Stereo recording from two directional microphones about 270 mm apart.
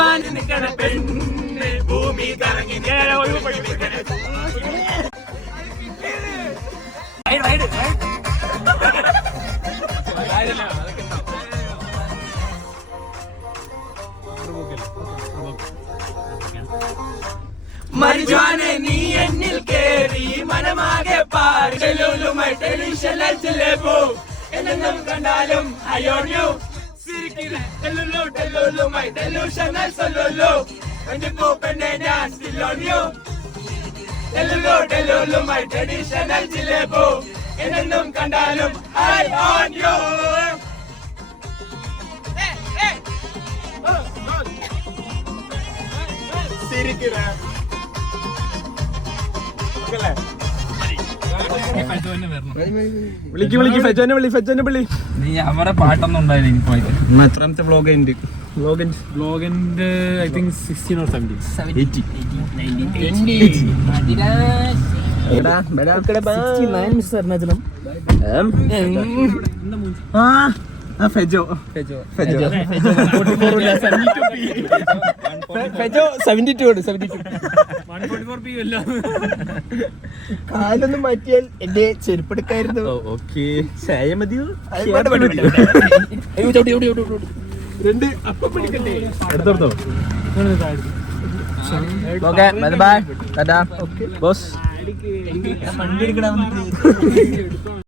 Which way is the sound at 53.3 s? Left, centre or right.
Centre.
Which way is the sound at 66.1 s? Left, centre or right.
Centre.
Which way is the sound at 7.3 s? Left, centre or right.
Centre.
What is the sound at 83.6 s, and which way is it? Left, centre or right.
Speech, centre.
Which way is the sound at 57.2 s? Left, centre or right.
Left.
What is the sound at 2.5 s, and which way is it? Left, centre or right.
Music, centre.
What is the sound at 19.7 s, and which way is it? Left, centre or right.
Music, centre.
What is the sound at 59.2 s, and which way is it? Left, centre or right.
Speech, centre.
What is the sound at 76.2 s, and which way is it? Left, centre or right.
Speech, right.